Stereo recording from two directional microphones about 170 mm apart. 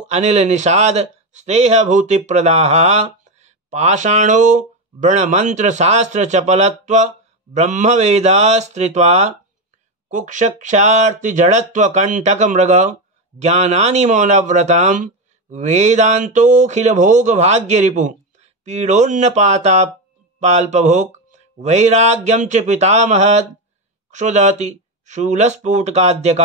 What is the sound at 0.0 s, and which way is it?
A man's voice, 40° right (ahead or behind).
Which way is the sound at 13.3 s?
40° right (ahead or behind).